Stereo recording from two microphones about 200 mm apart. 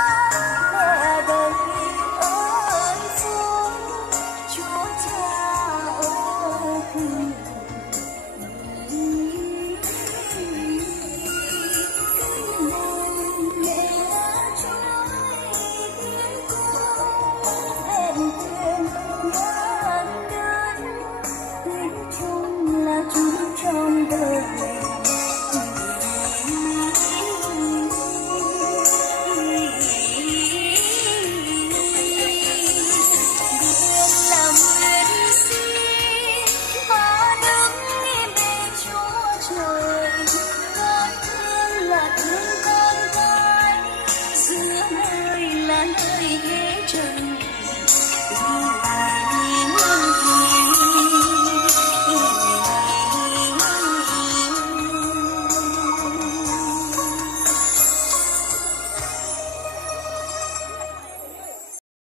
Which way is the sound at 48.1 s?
20° left (ahead or behind).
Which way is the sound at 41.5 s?
25° left (ahead or behind).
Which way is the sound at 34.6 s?
20° left (ahead or behind).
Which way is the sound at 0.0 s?
5° right (ahead or behind).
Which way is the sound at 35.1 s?
50° left (ahead or behind).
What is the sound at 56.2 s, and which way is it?
Music, 20° left (ahead or behind).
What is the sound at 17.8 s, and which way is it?
Music, 25° right (ahead or behind).